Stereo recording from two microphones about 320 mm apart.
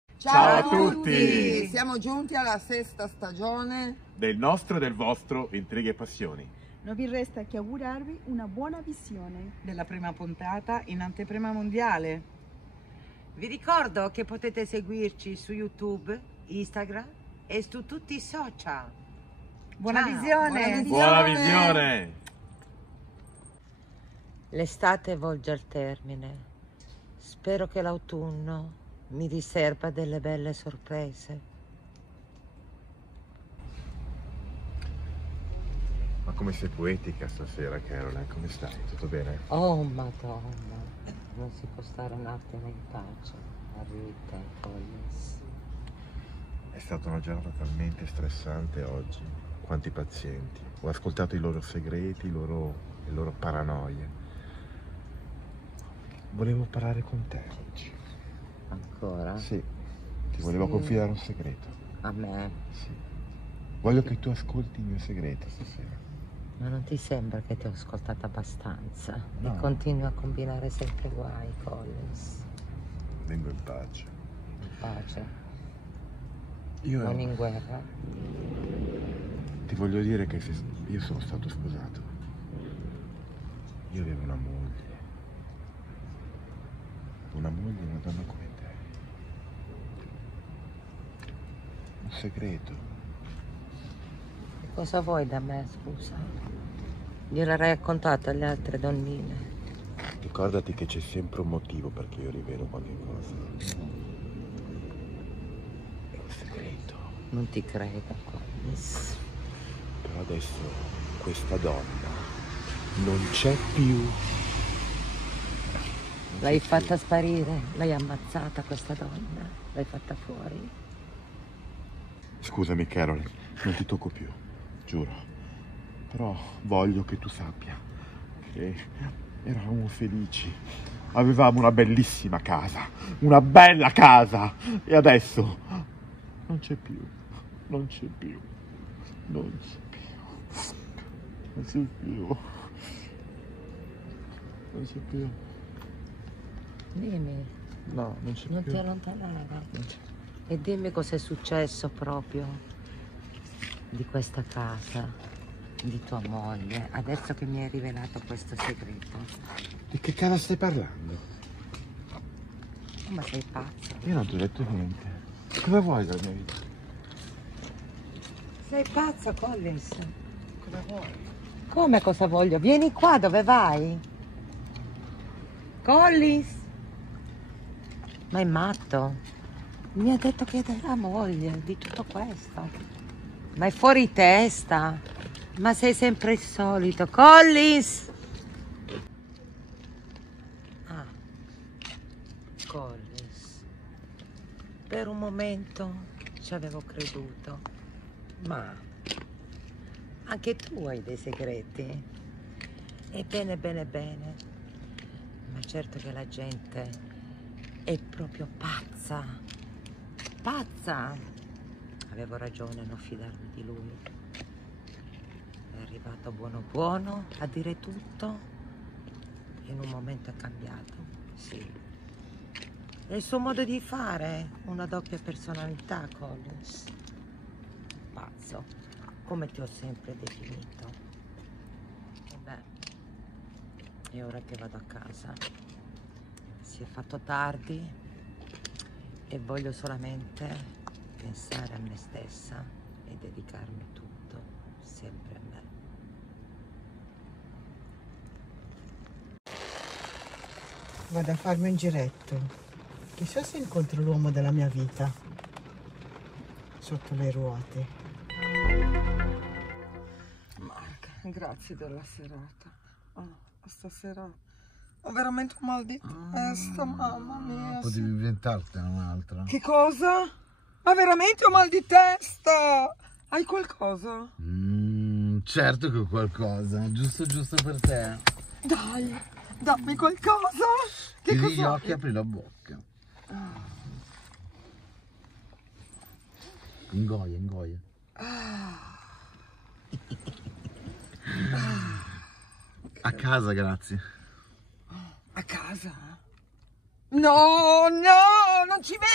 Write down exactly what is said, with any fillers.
Ciao a tutti! Siamo giunti alla sesta stagione del nostro e del vostro Intrighe e Passioni. Non vi resta che augurarvi una buona visione della prima puntata in anteprima mondiale. Vi ricordo che potete seguirci su YouTube, Instagram e su tutti i social. Buona visione! Buona visione! Buona visione. L'estate volge al termine. Spero che l'autunno mi riserva delle belle sorprese. Ma come sei poetica stasera, Caroline? Come stai? Tutto bene? Oh, Madonna, non si può stare un attimo in pace. Rita, Collis. È stata una giornata talmente stressante oggi. Quanti pazienti. Ho ascoltato i loro segreti, i loro, le loro paranoie. Volevo parlare con te oggi. Ancora? Sì, ti volevo sì. confidare un segreto. A me? Sì. Voglio che tu ascolti il mio segreto stasera. Ma non ti sembra che ti ho ascoltato abbastanza? No. E continui a combinare sempre guai, Collins. Vengo in pace. In pace? Io... Non in guerra? Ti voglio dire che se... io sono stato sposato. Io avevo una moglie. Una moglie, una donna come te. Un segreto. Cosa vuoi da me, scusa? Gliel'hai raccontato alle altre donnine. Ricordati che c'è sempre un motivo perché io rivelo qualche cosa. È un segreto. Non ti credo, Collins. Però adesso questa donna non c'è più. L'hai fatta sparire? L'hai ammazzata questa donna? L'hai fatta fuori? Scusami, Caroline, non ti tocco più, giuro. Però voglio che tu sappia che eravamo felici. Avevamo una bellissima casa, una bella casa. E adesso non c'è più, non c'è più, non c'è più, non c'è più, non c'è più. Dimmi. No, non c'è Non più. ti allontanare. E dimmi cos'è successo proprio di questa casa, di tua moglie, adesso che mi hai rivelato questo segreto. Di che casa stai parlando? Oh, ma sei pazzo. Io non ti ho detto niente. Cosa vuoi dalla mia vita? Sei pazzo, Collins. Cosa vuoi? Come cosa voglio? Vieni qua, dove vai? Collins? Ma è matto? Mi ha detto che era moglie di tutto questo. Ma è fuori testa. Ma sei sempre il solito. Collins! Ah. Collins. Per un momento ci avevo creduto. Ma anche tu hai dei segreti. E bene, bene, bene. Ma certo che la gente è proprio pazza, pazza. Avevo ragione a non fidarmi di lui. È arrivato buono buono a dire tutto. In un momento è cambiato, sì. È il suo modo di fare, una doppia personalità, Collins. Pazzo, come ti ho sempre definito. E beh, è ora che vado a casa. Si è fatto tardi e voglio solamente pensare a me stessa e dedicarmi tutto sempre a me. Vado a farmi un giretto. Chissà se incontro l'uomo della mia vita sotto le ruote. Marca, grazie della serata. Oh, stasera ho veramente un mal di testa, ah, mamma mia. Potevi inventartene un'altra. Che cosa? Ma veramente ho mal di testa! Hai qualcosa? Mm, certo che ho qualcosa, giusto giusto per te. Dai, dammi qualcosa! Che Chiudi gli occhi e apri la bocca. Ah. Ingoia, ingoia. Ah. Ah. A casa, grazie. A casa? No, no, non ci vedo!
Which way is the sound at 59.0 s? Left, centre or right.
Centre.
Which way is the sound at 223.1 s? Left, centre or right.
Centre.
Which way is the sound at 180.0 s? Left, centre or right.
Centre.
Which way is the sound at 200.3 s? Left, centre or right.
Centre.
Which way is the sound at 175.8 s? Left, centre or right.
Left.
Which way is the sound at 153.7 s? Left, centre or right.
Centre.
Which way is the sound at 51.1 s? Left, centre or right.
Centre.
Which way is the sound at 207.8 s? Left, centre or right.
Centre.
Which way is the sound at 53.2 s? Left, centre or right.
Centre.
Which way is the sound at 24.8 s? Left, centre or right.
Centre.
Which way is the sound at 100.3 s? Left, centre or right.
Centre.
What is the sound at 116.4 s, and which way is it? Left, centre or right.
A man's voice, centre.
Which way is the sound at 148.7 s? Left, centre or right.
Right.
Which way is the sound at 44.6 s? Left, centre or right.
Centre.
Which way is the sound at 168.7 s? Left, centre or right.
Centre.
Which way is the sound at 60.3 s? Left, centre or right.
Centre.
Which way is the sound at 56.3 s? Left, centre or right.
Centre.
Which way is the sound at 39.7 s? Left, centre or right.
Centre.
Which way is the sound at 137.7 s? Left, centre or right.
Centre.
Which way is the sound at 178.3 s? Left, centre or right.
Centre.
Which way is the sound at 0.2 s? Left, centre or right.
Centre.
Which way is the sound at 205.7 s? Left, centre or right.
Centre.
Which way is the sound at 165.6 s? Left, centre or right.
Centre.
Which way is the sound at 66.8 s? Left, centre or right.
Centre.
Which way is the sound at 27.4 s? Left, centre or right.
Centre.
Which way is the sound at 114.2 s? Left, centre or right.
Right.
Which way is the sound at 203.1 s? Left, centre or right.
Centre.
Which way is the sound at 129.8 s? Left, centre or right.
Centre.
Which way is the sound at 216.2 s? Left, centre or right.
Centre.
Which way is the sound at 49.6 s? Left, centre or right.
Centre.